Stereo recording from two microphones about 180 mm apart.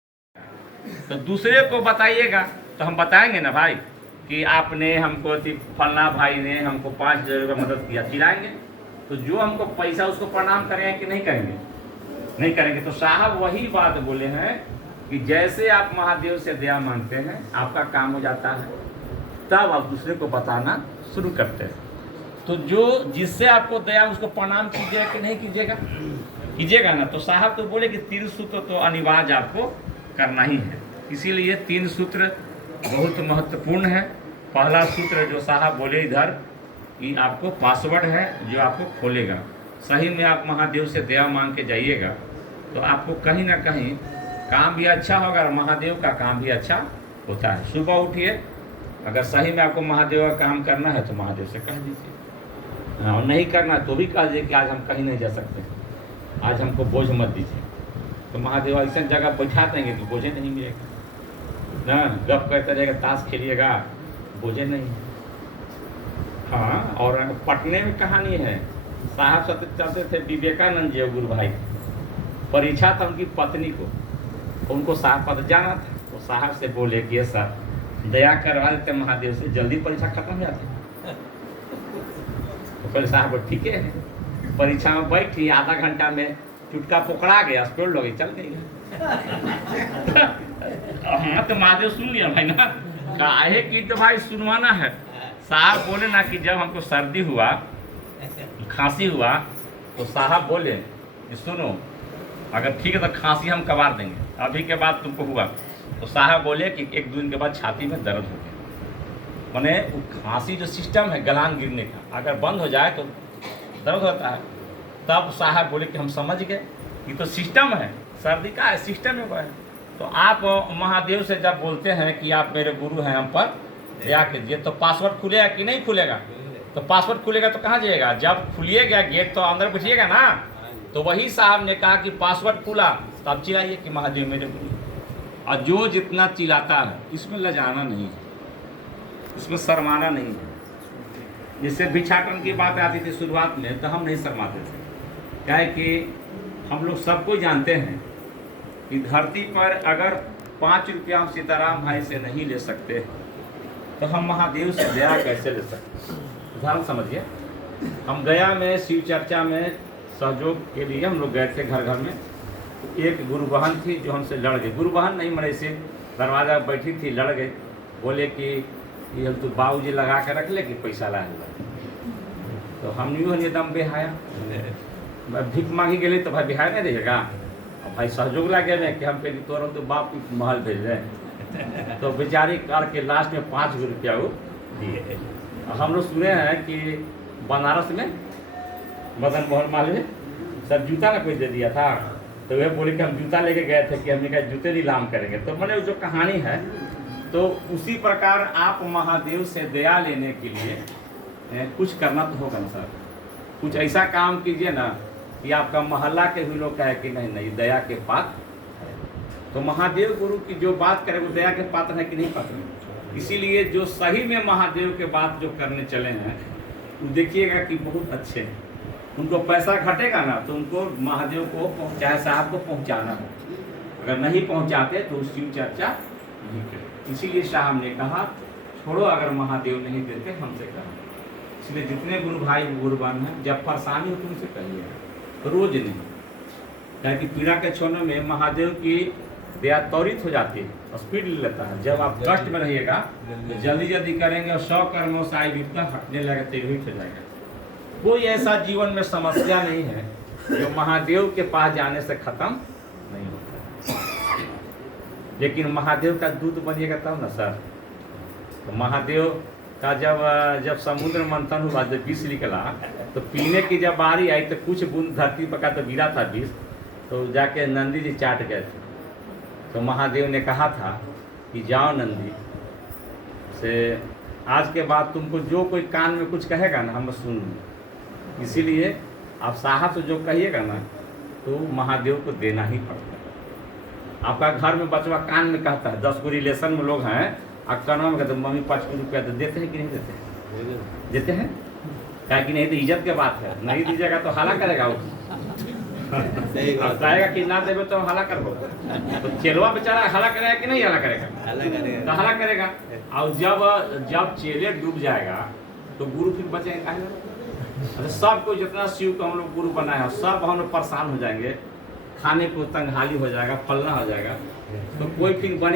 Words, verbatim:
तो दूसरे को बताइएगा तो हम बताएंगे ना भाई कि आपने हमको फलना भाई ने हमको पाँच हज़ार रुपये मदद किया, चिल्लाएंगे। तो जो हमको पैसा उसको प्रणाम करेंगे कि नहीं करेंगे? नहीं करेंगे। तो साहब वही बात बोले हैं कि जैसे आप महादेव से दया मांगते हैं आपका काम हो जाता है, तब आप दूसरे को बताना शुरू करते हैं। तो जो जिससे आपको दया उसको प्रणाम कीजिएगा कि नहीं कीजिएगा? कीजिएगा ना। तो साहब तो बोले कि तीन सूत्र तो अनिवार्य आपको करना ही है, इसीलिए तीन सूत्र बहुत महत्वपूर्ण है। पहला सूत्र जो साहब बोले इधर कि आपको पासवर्ड है जो आपको खोलेगा। सही में आप महादेव से दया मांग के जाइएगा तो आपको कहीं ना कहीं काम भी अच्छा होगा और महादेव का काम भी अच्छा होता है। सुबह उठिए, अगर सही में आपको महादेव का काम करना है तो महादेव से कह दीजिए, और नहीं करना तो भी कह दीजिए कि आज हम कहीं नहीं जा सकते, आज हमको बोझ मत दीजिए। तो महादेव ऐसा जगह बैठा देंगे कि बोझे नहीं मिलेगा ना। गप करते रहेगा, ताश खेलिएगा, बोझे नहीं। हाँ, और पटने में कहानी है, साहब सत्य चलते थे विवेकानंद जी गुरु भाई, परीक्षा था उनकी पत्नी को, उनको साहब पद जाना था। तो साहब से बोले कि सर दया करवा देते महादेव से, जल्दी परीक्षा खत्म हो जाती। तो पहले साहब ठीक है, परीक्षा में बैठी, आधा घंटा में चुटका पकड़ा गया, स्पीड लोग चल गई। हाँ तो महादेव सुन लिया भाई ना, काहे की तो भाई सुनवाना है। साहब बोले ना कि जब हमको सर्दी हुआ, खांसी हुआ, तो साहब बोले कि सुनो अगर ठीक है तो खांसी हम कबार देंगे, अभी के बाद तुमको हुआ। तो साहब बोले कि एक दो दिन के बाद छाती में दर्द हो गया, माने वो खांसी जो सिस्टम है गलान गिरने का, अगर बंद हो जाए तो दर्द होता है। तब साहब बोले कि हम समझ गए ये तो सिस्टम है, सर्दी का है, सिस्टम में है। तो आप महादेव से जब बोलते हैं कि आप मेरे गुरु हैं, हम पर दया कीजिए, तो पासवर्ड खुलेगा कि नहीं खुलेगा? तो पासवर्ड खुलेगा तो कहाँ जाइएगा? जब खुलिएगा गेट तो अंदर बैठिएगा ना। तो वही साहब ने कहा कि पासवर्ड खुला, तब चिल्लाइए कि महादेव मेरे गुरु। और जो जितना चिल्लाता है इसमें लजाना नहीं है, इसमें शर्माना नहीं है। जिससे भिक्षाटन की बात आती थी शुरुआत में, तो हम नहीं शर्माते थे, क्या है कि हम लोग सबको जानते हैं कि धरती पर अगर पाँच रुपया हम सीताराम भाई से नहीं ले सकते तो हम महादेव से दया कैसे ले सकते? उदाहरण समझिए, हम गया में शिव चर्चा में सहयोग के लिए हम लोग गए थे घर घर में। एक गुरु बहन थी जो हमसे लड़ गई, गुरु बहन नहीं मरे से दरवाजा बैठी थी, लड़ गए, बोले कि ये हम तो बाबूजी लगा के रख ले कि पैसा ला हुआ। तो हम यूँ एकदम बेहाया, भीख मांगी गए तो भाई बिहार नहीं रहेगा। भाई सहयोग लगे ना कि हम कहीं तुरंत बाप महल भेज दें तो बेचारी कार के लास्ट में पाँच सौ रुपया वो दिए। हम लोग सुने हैं कि बनारस में मदन मोहन मालवीय सर जूता ना कोई दे दिया था, तो वह बोले कि हम जूता लेके गए थे कि हमने कहा जूते नीलाम करेंगे। तो मैंने जो कहानी है तो उसी प्रकार आप महादेव से दया लेने के लिए कुछ करना तो होगा ना सर, कुछ ऐसा काम कीजिए ना कि आपका मोहल्ला के भी लोग कहे कि नहीं नहीं दया के पात्र है। तो महादेव गुरु की जो बात करे वो दया के पात्र है कि नहीं पात्र। इसीलिए जो सही में महादेव के बात जो करने चले हैं वो देखिएगा कि बहुत अच्छे हैं। उनको पैसा घटेगा ना तो उनको महादेव को चाहे साहब को पहुंचाना हो, अगर नहीं पहुंचाते तो उसकी चर्चा नहीं करें। इसीलिए साहब ने कहा छोड़ो, अगर महादेव नहीं देते हमसे कहा। इसलिए जितने गुरु भाई गुरुबान हैं जब परेशानी हो तुमसे कहिए, रोज नहीं, ताकि पीड़ा के क्षणों में महादेव की दया त्वरित हो जाती है, स्पीड ले लेता है। जब आप कष्ट में रहिएगा तो जल्दी जल्दी करेंगे और सौ कर्मों से आई विपदा हटने लगे तेरहित हो जाएगा। कोई ऐसा जीवन में समस्या नहीं है जो महादेव के पास जाने से खत्म नहीं होता। लेकिन महादेव का दूध बनिएगा तब ना सर। तो महादेव का जब जब समुद्र मंथन हुआ, जब विष निकला तो पीने की जब बारी आई तो कुछ बूंद धरती पर का तो गिरा था विष, तो जाके नंदी जी चाट गए थे। तो महादेव ने कहा था कि जाओ नंदी से आज के बाद तुमको जो कोई कान में कुछ कहेगा ना हम सुन लूँ। इसीलिए आप साहब से जो कहिएगा ना तो महादेव को देना ही पड़ता है। आपका घर में बचवा कान में कहता है, दस गो रिलेशन में लोग हैं और कानों में कहते मम्मी पाँच सौ रुपया तो देते हैं कि नहीं देते हैं? देते हैं क्या कि नहीं? तो इज्जत की बात है, नहीं दीजिएगा तो हला करेगा वो कहेगा कि ना देवे तो हला कर दो। तो चेलवा बेचारा हला करेगा कि नहीं हला करेगा? तो हला करेगा। और जब जब चेले डूब जाएगा तो गुरु फिर बचेंगे काहे? सबको जितना शिव को हम लोग गुरु बनाए हैं सब हम लोग परेशान हो जाएंगे, खाने को तंगहाली हो जाएगा, फलना हो जाएगा, तो कोई फिर बने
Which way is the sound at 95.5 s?
5° left (ahead or behind).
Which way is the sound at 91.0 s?
50° right (ahead or behind).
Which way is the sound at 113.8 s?
25° left (ahead or behind).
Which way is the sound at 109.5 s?
10° left (ahead or behind).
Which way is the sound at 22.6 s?
30° right (ahead or behind).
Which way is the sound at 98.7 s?
10° left (ahead or behind).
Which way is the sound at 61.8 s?
40° right (ahead or behind).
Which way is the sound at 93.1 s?
30° right (ahead or behind).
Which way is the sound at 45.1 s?
50° right (ahead or behind).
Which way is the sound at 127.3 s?
25° left (ahead or behind).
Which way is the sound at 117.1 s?
10° left (ahead or behind).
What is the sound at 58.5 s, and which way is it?
Speech, 40° right (ahead or behind).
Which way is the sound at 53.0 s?
45° right (ahead or behind).